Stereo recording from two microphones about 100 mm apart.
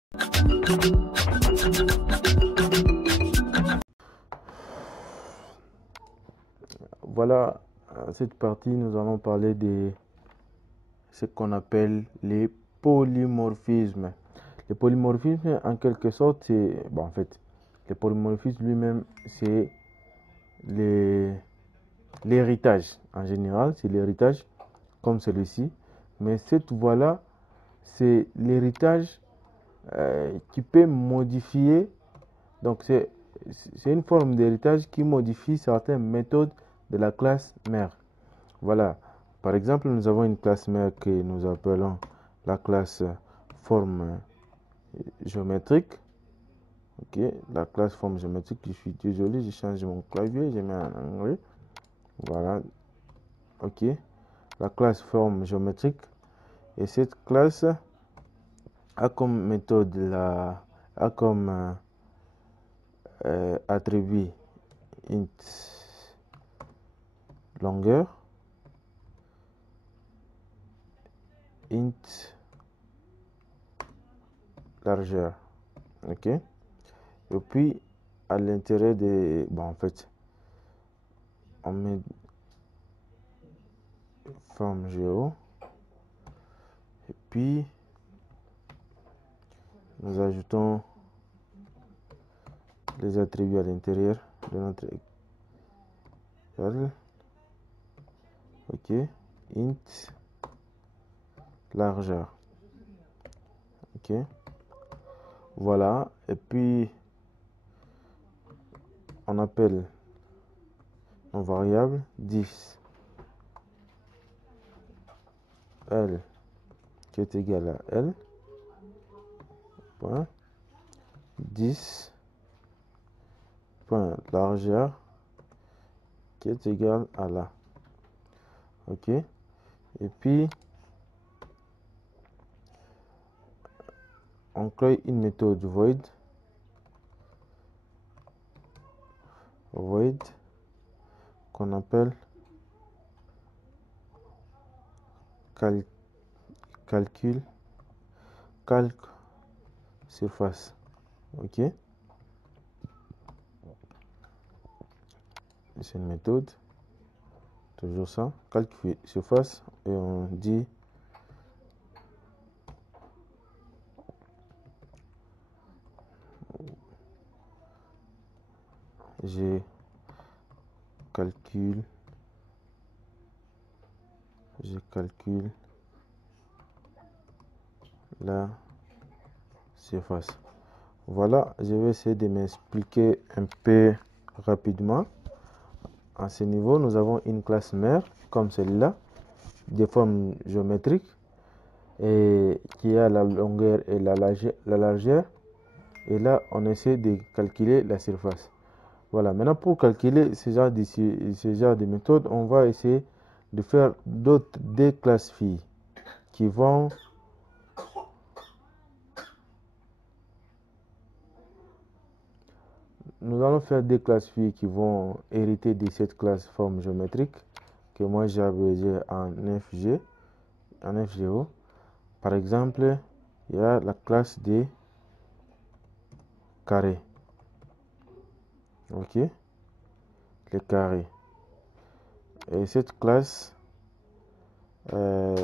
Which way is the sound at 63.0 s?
5° left (ahead or behind).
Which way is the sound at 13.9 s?
15° right (ahead or behind).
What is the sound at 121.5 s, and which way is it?
Speech, 5° right (ahead or behind).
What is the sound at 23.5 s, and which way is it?
Speech, 15° right (ahead or behind).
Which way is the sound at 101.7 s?
5° right (ahead or behind).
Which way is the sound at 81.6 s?
5° right (ahead or behind).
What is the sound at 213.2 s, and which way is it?
Speech, 15° right (ahead or behind).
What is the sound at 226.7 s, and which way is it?
Speech, 5° right (ahead or behind).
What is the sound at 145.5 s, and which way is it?
A man's voice, 5° right (ahead or behind).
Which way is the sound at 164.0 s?
40° right (ahead or behind).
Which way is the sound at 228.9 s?
5° right (ahead or behind).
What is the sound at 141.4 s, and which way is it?
Speech, 5° right (ahead or behind).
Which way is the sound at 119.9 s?
5° right (ahead or behind).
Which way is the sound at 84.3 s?
5° right (ahead or behind).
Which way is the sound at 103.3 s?
5° right (ahead or behind).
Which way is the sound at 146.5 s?
5° right (ahead or behind).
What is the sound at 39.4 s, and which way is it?
Speech, centre (ahead or behind).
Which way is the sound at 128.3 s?
5° right (ahead or behind).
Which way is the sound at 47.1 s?
5° right (ahead or behind).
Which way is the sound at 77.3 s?
5° left (ahead or behind).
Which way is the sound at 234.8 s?
Centre (ahead or behind).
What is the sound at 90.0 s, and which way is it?
Speech, 5° left (ahead or behind).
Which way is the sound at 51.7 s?
Centre (ahead or behind).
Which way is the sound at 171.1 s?
5° right (ahead or behind).